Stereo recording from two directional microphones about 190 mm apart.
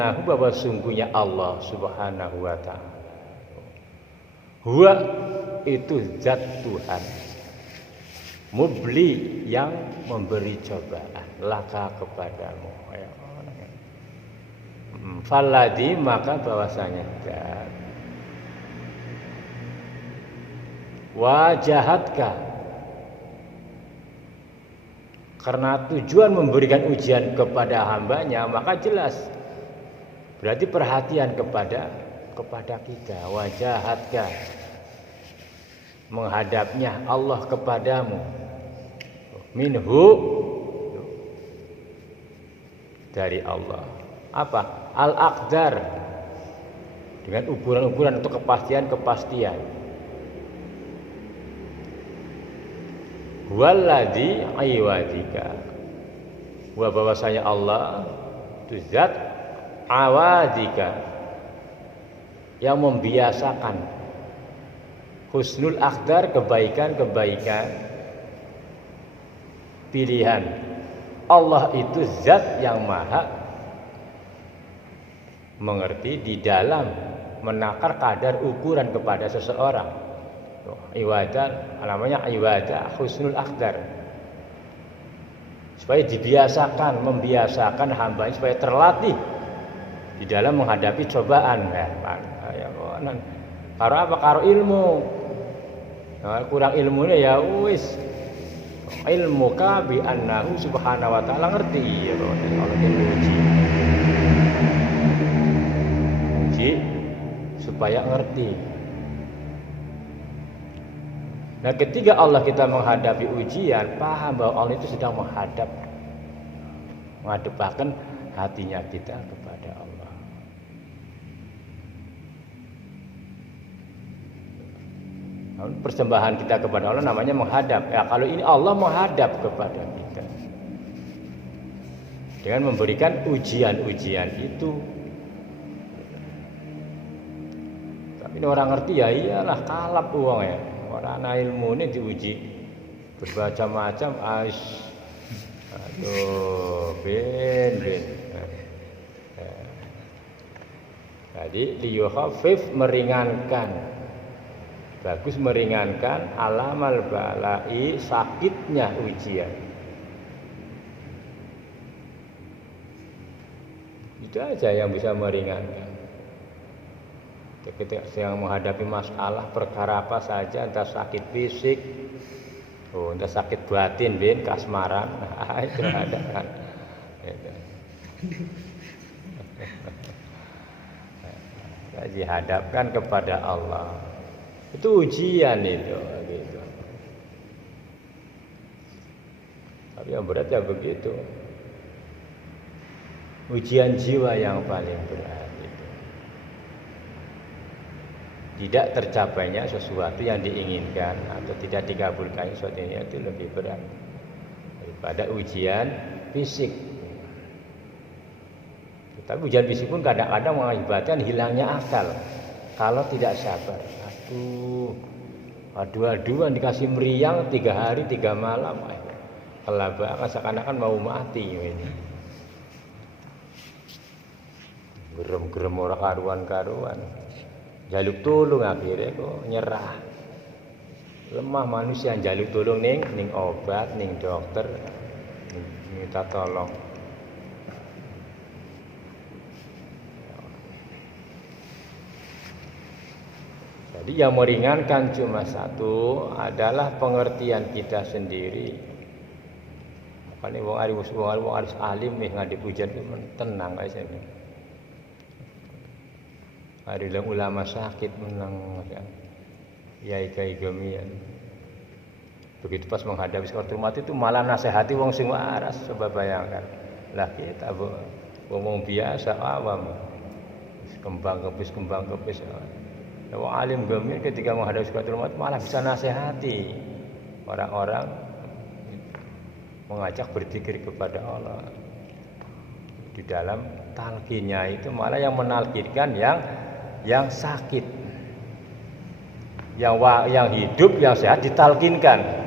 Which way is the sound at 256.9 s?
20° right (ahead or behind).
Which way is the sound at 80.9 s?
20° right (ahead or behind).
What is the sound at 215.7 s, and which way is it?
A man's voice, 15° right (ahead or behind).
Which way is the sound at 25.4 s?
15° right (ahead or behind).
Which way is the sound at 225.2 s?
20° right (ahead or behind).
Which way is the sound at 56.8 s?
15° right (ahead or behind).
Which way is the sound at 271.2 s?
15° right (ahead or behind).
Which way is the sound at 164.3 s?
20° right (ahead or behind).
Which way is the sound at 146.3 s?
20° right (ahead or behind).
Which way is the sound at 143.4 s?
20° right (ahead or behind).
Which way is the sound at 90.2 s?
15° right (ahead or behind).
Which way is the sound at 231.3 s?
20° right (ahead or behind).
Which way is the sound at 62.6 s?
20° right (ahead or behind).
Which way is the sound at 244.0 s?
20° right (ahead or behind).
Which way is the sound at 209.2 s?
20° right (ahead or behind).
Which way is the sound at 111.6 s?
20° right (ahead or behind).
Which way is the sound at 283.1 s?
15° right (ahead or behind).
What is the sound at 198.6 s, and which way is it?
Speech, 20° right (ahead or behind).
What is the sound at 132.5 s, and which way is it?
A man's voice, 15° right (ahead or behind).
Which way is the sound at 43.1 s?
15° right (ahead or behind).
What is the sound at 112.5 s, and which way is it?
A man's voice, 20° right (ahead or behind).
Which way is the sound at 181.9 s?
15° right (ahead or behind).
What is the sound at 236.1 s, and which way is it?
A man's voice, 20° right (ahead or behind).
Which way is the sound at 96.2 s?
20° right (ahead or behind).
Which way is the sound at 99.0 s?
20° right (ahead or behind).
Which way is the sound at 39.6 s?
15° right (ahead or behind).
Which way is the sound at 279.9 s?
20° right (ahead or behind).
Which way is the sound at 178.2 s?
50° right (ahead or behind).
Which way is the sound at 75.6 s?
15° right (ahead or behind).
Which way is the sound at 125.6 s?
20° right (ahead or behind).